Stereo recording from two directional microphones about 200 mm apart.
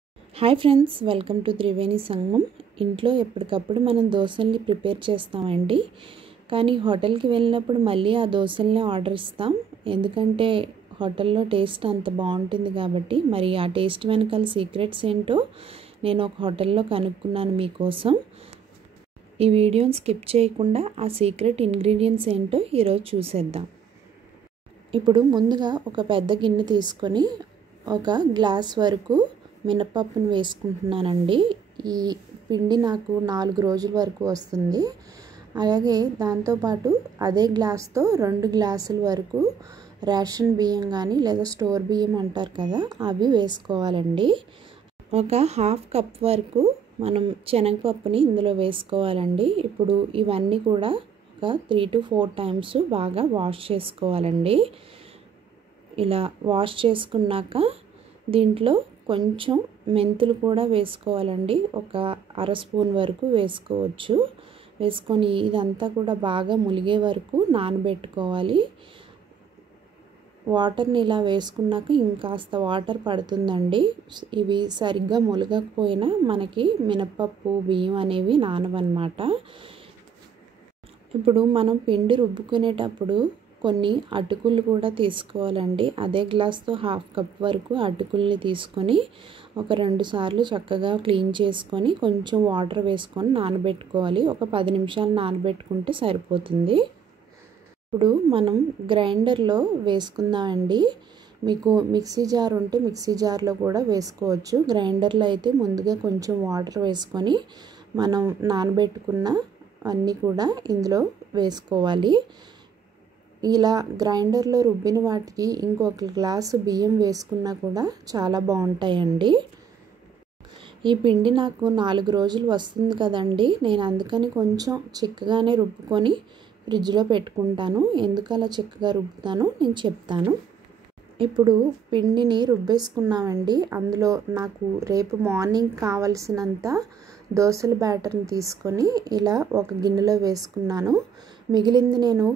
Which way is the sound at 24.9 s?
25° right (ahead or behind).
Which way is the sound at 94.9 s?
25° right (ahead or behind).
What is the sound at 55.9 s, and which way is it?
A woman's voice, 30° right (ahead or behind).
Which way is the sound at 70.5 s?
20° right (ahead or behind).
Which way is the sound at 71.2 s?
20° right (ahead or behind).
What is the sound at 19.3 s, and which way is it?
A woman's voice, 30° right (ahead or behind).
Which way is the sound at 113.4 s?
20° right (ahead or behind).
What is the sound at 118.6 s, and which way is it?
A woman's voice, 25° right (ahead or behind).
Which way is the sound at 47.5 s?
30° right (ahead or behind).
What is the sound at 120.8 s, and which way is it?
A woman's voice, 25° right (ahead or behind).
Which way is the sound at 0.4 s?
25° right (ahead or behind).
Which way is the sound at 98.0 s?
25° right (ahead or behind).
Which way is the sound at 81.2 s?
25° right (ahead or behind).